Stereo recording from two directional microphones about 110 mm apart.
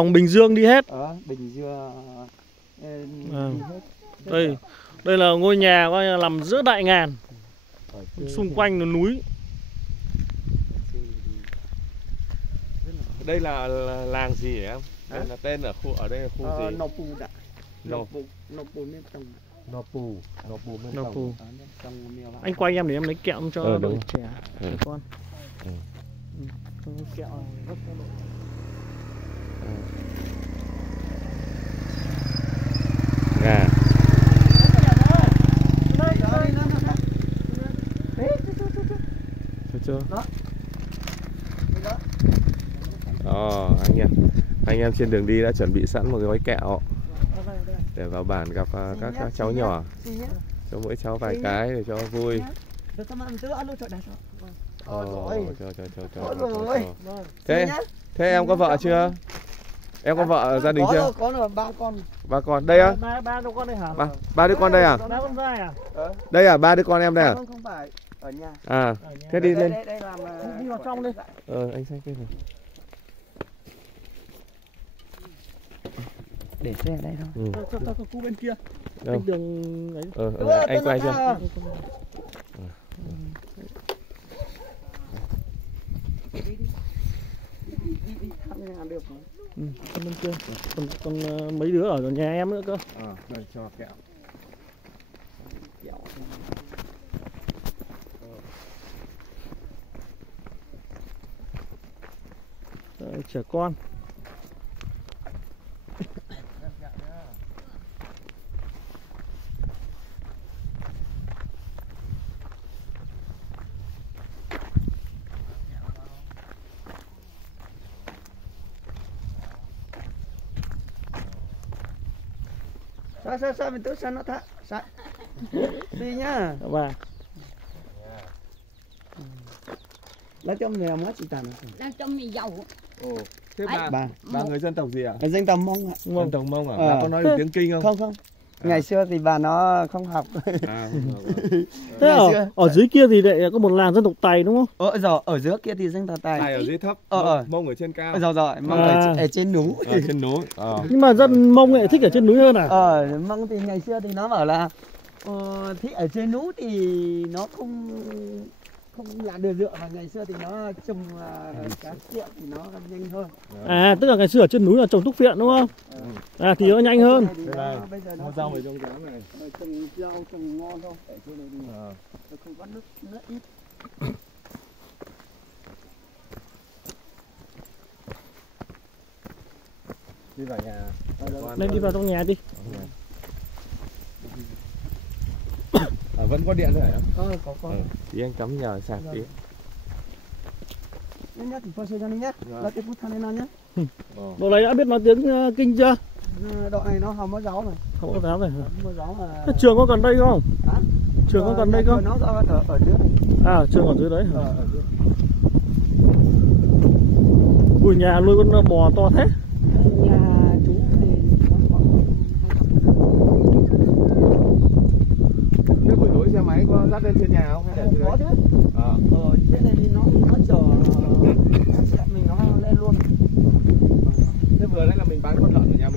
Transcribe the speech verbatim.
Bình Dương đi hết. Ờ, Bình Dương à. Đi hết. Đây, đây là ngôi nhà coi là nằm giữa đại ngàn. Xung quanh là núi. Đây là, là làng gì hả em? Đây là tên ở khu ở đây là khu ờ, gì? Nò Pù đã. Nò Pù, Nò Pù miền Tông. Nò Pù, Nò Pù miền Tông. Anh quay em để em lấy kẹo cho ờ, đội trẻ ừ. con. Ừ. Ừ. Kẹo rất có độ. Ừ. Gà. Chưa? Đó, anh em anh em trên đường đi đã chuẩn bị sẵn một cái gói kẹo để vào bản gặp uh, các, các cháu nhỏ, cho mỗi cháu vài cái để cho vui. Ồ, trời trời trời trời. Thế thế em có vợ chưa? Em có vợ gia đình chưa? Có rồi, ba con. Ba con. Đây á? Ba ba đứa con đây hả? Ba, ba đứa con đây à? Ba con trai à? Đây à, ba đứa con em đây à? Không, không phải. Ở nhà. À, thế đi lên. Đây, đây làm đi vào trong đi. Ờ, anh xanh kia rồi. Để xe ở đây thôi. Ừ. Cho cho cho khu bên kia. Đâu? Đường ấy. Ờ, ờ anh quay cho. Đi đi. Đi đi đi thăm nhà được không? Ừ, con bên kia. Còn còn mấy đứa ở nhà em nữa cơ. Ờ, đây cho kẹo. Kẹo. Đấy, trẻ con. Sao sao sao mình tới sao nó thả sao đi nhá bà lá trong này mất chị tàn lá trong này giàu. Ồ, thế bà bà, bà người dân tộc gì ạ? À? Dân tộc Mông ạ. Dân tộc Mông à? Bà à. Có nói được tiếng Kinh không? Không không. À. Ngày xưa thì bà nó không học. À, thế ở, ở dưới kia thì lại có một làng dân tộc Tày đúng không? Ở giờ ở dưới kia thì dân tộc Tày. Tày ở dưới thấp, ờ, ờ. Mông ở trên cao. Rồi rồi, Mông à. ở, ở trên núi. Ở trên núi. Ờ. Nhưng mà dân Mông lại thích ở trên núi hơn à? Ờ, Mông thì ngày xưa thì nó bảo là ờ, thích ở trên núi thì nó không không là đường dựa, và ngày xưa thì nó trồng uh, cá phiện thì nó nhanh hơn. À, tức là ngày xưa ở trên núi là trồng thuốc phiện đúng không? Ừ. À thì nó nhanh hơn. Đây này, bây giờ nó rau về trong dáng này. Trồng rau trồng ngon thôi, để trên này đi. À. Không có nước nữa ít. Đi vào nhà. Nên đi vào trong nhà đi. À, vẫn có điện rồi hả? Ờ, có có. Ừ, thì anh cắm nhờ sạc tí. Nhá, thì cho xe ra đi nhé. Là cái phút thằng này nào nhé. Bộ này đã biết nói tiếng uh, Kinh chưa? Đoạn này nó không có giáo rồi. Không có giáo rồi hả? Không có giáo mà. Trường có gần đây không? Hả? Trường có gần đây không? Nó ở, ở dưới này. À, trường ở dưới đấy hả? Ờ, ở dưới. Ui, nhà nuôi con bò to thế. Nhà chú thì thế buổi tối xe máy có dắt lên trên nhà không? Hay có chứ. À. Ờ, trên này thì nó nó chở mình nó lên luôn. Thế vừa đấy là mình bán con lợn ở nhà mình.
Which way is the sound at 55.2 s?
25° left (ahead or behind).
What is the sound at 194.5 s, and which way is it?
Speech, 90° left.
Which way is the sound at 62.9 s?
25° right (ahead or behind).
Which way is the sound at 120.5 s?
20° right (ahead or behind).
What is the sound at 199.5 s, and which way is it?
Speech, 35° left (ahead or behind).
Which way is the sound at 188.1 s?
75° right (ahead or behind).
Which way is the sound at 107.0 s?
20° right (ahead or behind).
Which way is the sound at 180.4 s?
30° right (ahead or behind).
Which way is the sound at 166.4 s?
75° left (ahead or behind).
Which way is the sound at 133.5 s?
15° right (ahead or behind).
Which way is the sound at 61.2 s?
50° left (ahead or behind).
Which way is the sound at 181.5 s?
50° left (ahead or behind).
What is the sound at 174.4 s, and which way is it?
Clip-clop, 25° right (ahead or behind).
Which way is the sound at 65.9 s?
25° left (ahead or behind).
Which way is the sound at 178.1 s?
25° right (ahead or behind).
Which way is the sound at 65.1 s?
30° right (ahead or behind).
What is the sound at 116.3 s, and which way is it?
Walk, 20° right (ahead or behind).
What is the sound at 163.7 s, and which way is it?
Speech, 90° left.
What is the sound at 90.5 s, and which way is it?
Speech, 45° left (ahead or behind).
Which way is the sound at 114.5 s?
5° right (ahead or behind).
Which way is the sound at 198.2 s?
50° left (ahead or behind).